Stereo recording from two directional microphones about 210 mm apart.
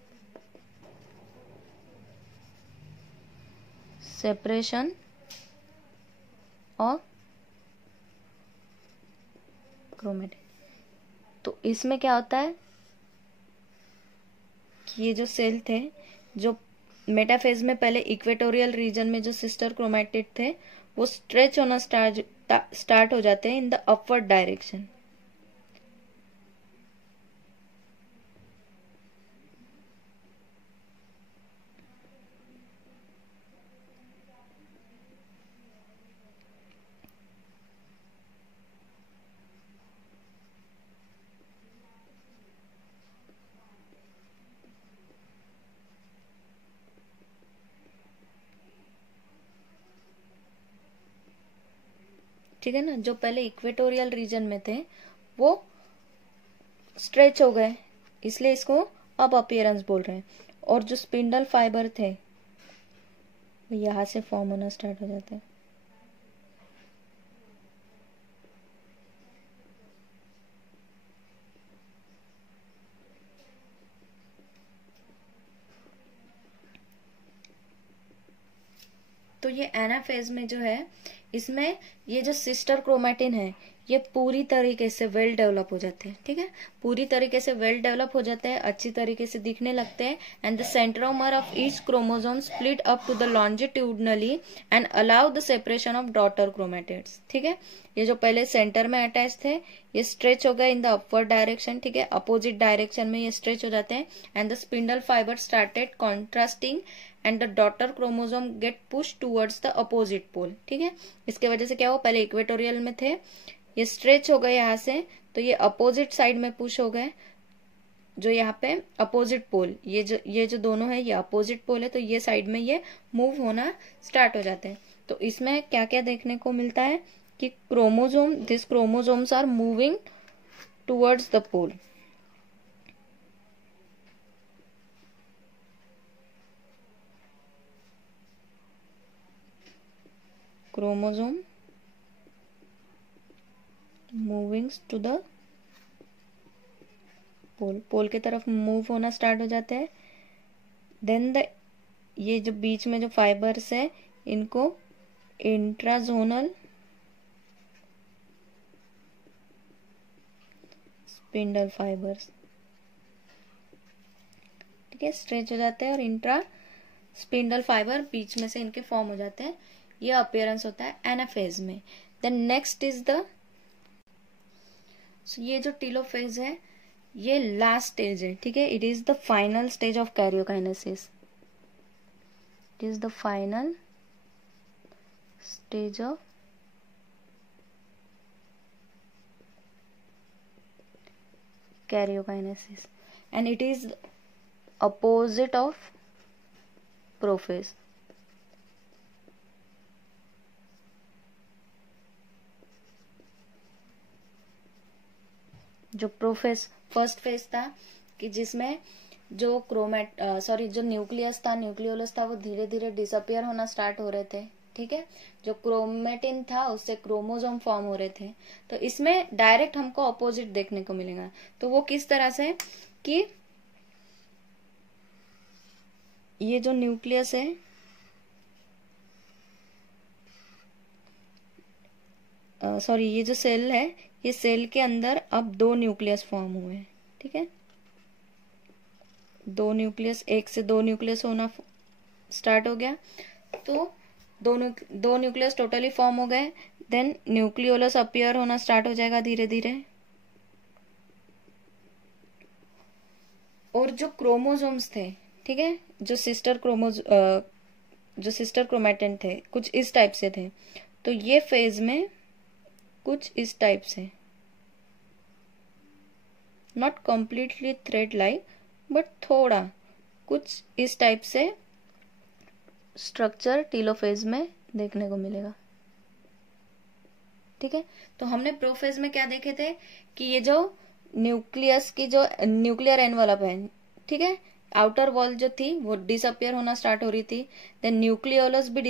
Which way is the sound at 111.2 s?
25° right (ahead or behind).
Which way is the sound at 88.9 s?
30° right (ahead or behind).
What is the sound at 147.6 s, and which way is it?
Speech, 30° right (ahead or behind).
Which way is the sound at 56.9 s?
25° right (ahead or behind).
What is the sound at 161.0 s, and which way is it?
Speech, 30° right (ahead or behind).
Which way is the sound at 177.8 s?
30° right (ahead or behind).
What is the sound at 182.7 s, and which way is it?
Speech, 5° right (ahead or behind).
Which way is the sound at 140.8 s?
30° right (ahead or behind).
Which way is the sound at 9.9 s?
5° right (ahead or behind).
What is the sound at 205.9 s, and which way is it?
Speech, 5° right (ahead or behind).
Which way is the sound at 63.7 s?
30° right (ahead or behind).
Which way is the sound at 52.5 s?
30° right (ahead or behind).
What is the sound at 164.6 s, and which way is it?
Speech, 30° right (ahead or behind).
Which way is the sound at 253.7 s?
35° right (ahead or behind).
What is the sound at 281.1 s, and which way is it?
A woman's voice, 20° right (ahead or behind).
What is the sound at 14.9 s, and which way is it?
Speech, 30° right (ahead or behind).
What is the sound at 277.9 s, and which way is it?
Speech, 30° right (ahead or behind).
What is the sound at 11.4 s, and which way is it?
Speech, 5° right (ahead or behind).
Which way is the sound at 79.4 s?
35° right (ahead or behind).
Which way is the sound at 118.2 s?
30° right (ahead or behind).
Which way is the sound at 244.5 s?
35° right (ahead or behind).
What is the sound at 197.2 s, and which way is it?
Speech, 5° right (ahead or behind).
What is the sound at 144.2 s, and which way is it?
Speech, 25° right (ahead or behind).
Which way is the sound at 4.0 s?
Centre (ahead or behind).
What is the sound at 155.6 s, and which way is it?
Speech, 30° right (ahead or behind).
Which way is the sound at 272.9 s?
Centre (ahead or behind).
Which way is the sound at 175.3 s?
30° right (ahead or behind).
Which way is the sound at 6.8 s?
Centre (ahead or behind).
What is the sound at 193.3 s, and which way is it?
Speech, 30° right (ahead or behind).